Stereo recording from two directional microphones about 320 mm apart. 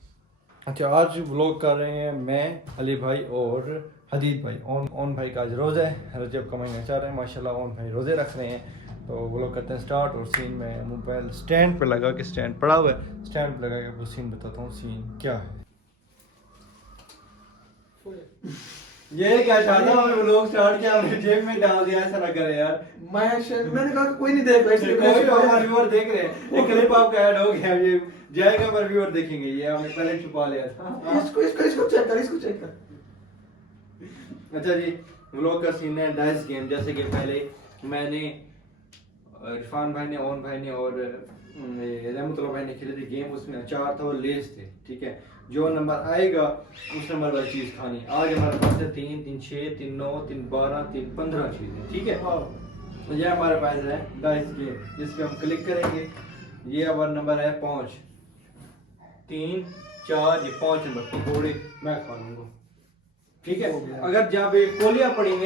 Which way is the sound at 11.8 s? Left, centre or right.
Centre.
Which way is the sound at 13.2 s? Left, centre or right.
Centre.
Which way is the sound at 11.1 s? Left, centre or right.
Centre.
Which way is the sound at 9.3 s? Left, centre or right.
Centre.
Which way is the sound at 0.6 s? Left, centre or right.
Centre.